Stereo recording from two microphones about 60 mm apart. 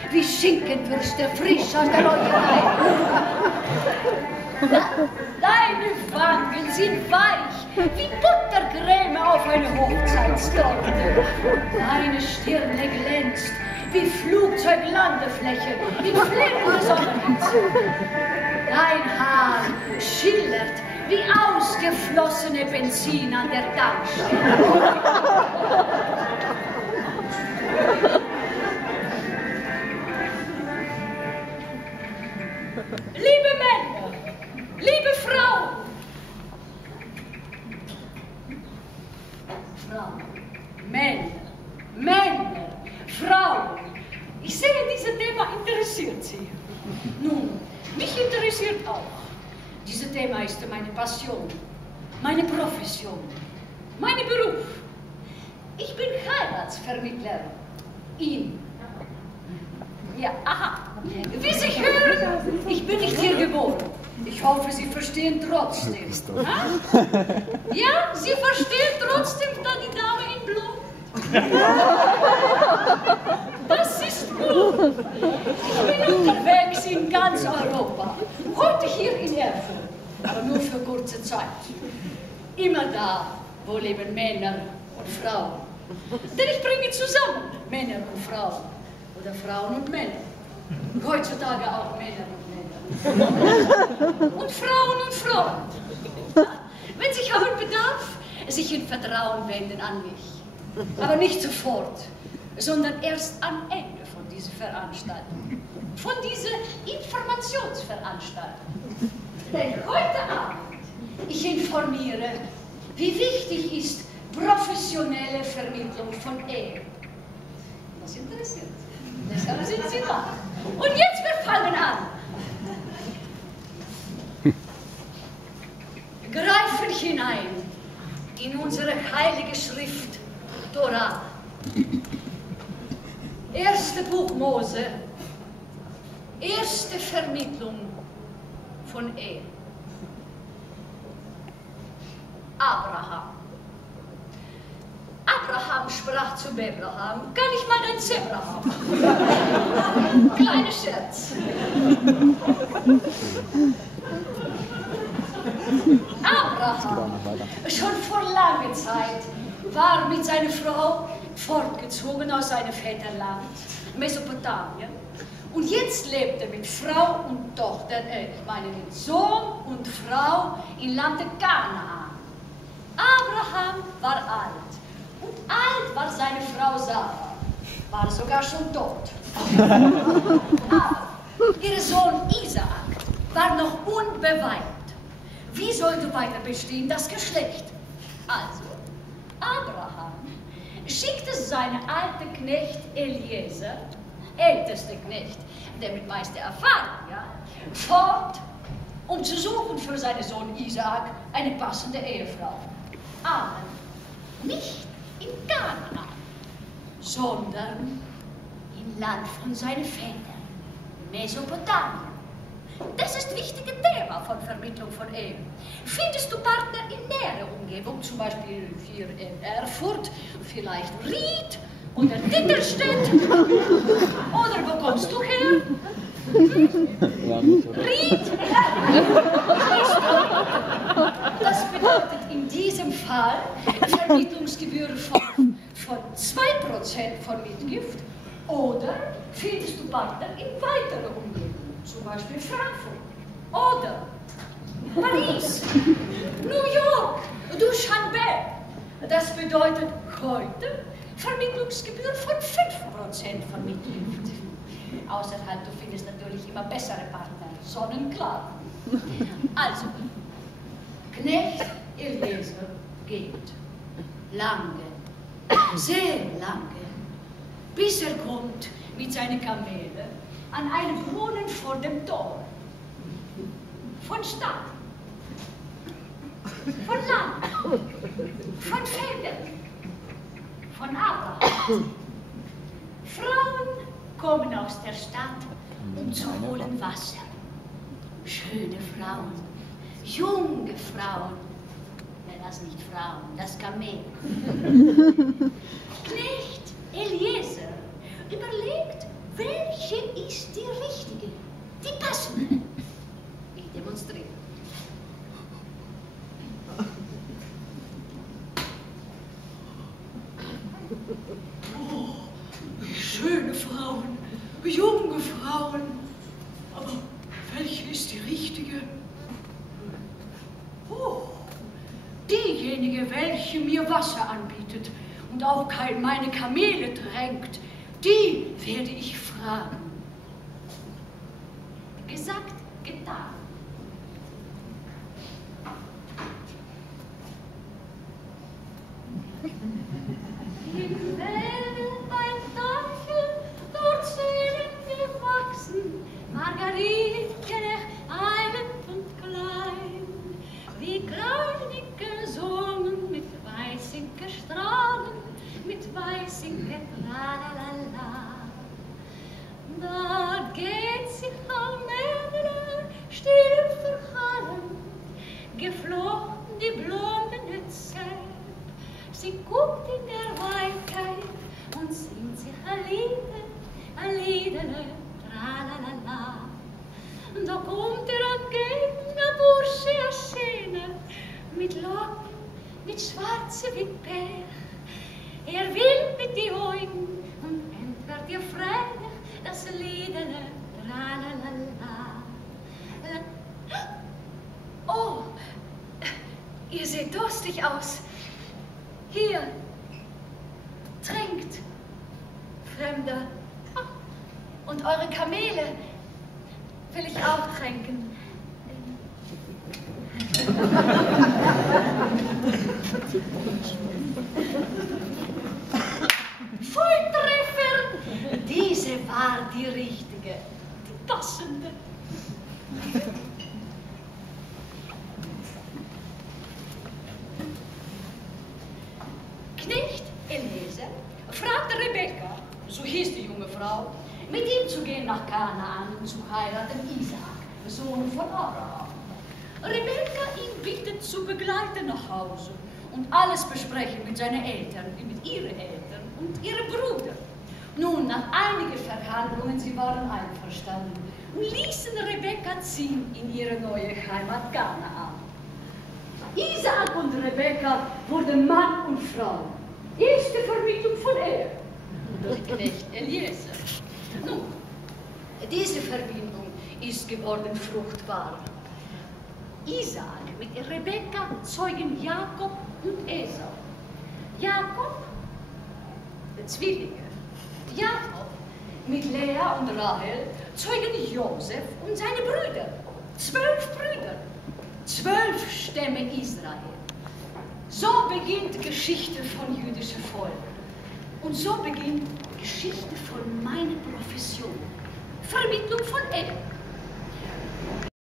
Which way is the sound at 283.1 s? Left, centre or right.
Centre.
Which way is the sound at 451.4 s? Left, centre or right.
Centre.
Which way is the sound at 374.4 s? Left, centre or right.
Left.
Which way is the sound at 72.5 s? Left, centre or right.
Left.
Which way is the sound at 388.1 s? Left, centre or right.
Centre.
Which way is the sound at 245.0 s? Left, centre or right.
Left.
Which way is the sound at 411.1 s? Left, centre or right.
Right.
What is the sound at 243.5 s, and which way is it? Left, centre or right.
A woman's voice, centre.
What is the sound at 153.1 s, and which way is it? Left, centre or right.
Speech, left.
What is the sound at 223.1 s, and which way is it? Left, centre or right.
Speech, left.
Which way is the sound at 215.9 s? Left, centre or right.
Centre.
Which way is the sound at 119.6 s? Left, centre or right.
Centre.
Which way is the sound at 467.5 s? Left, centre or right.
Centre.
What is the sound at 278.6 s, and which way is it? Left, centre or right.
A woman's voice, centre.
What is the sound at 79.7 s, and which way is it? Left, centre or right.
Chuckle, right.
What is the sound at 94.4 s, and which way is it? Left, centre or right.
A woman's voice, centre.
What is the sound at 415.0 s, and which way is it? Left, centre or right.
Train, right.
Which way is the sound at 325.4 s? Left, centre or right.
Centre.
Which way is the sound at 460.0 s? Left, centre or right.
Left.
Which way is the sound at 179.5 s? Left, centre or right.
Right.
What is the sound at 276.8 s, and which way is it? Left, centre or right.
A woman's voice, centre.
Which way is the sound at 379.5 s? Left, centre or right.
Centre.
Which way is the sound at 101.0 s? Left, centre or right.
Centre.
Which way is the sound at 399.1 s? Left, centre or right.
Centre.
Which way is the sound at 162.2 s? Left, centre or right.
Centre.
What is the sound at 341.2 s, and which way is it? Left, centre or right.
Child singing, centre.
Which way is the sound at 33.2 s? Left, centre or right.
Centre.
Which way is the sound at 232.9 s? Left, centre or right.
Centre.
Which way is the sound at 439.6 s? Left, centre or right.
Centre.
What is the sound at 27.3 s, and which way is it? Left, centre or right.
Chatter, centre.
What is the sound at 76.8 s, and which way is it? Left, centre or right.
A woman's voice, centre.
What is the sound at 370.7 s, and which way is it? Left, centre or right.
Child singing, right.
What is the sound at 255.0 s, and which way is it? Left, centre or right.
Speech, centre.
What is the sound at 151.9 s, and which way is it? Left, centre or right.
Speech, right.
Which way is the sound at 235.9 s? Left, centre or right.
Centre.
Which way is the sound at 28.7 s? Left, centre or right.
Centre.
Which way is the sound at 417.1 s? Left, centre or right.
Centre.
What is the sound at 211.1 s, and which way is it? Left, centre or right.
Speech, centre.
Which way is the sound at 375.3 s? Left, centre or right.
Centre.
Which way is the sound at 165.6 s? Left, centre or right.
Centre.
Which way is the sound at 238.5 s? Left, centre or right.
Centre.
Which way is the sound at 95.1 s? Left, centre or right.
Centre.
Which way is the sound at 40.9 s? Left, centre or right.
Centre.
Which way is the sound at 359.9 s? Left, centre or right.
Centre.